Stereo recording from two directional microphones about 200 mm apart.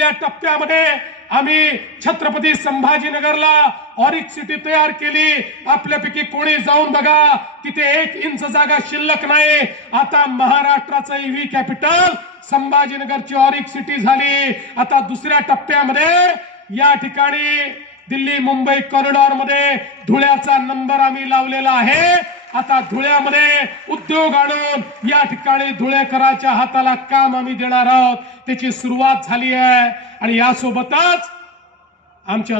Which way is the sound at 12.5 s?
65° right (ahead or behind).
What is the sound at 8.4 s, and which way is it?
A man's voice, 65° right (ahead or behind).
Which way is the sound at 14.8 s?
65° right (ahead or behind).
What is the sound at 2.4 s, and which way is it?
A man's voice, 65° right (ahead or behind).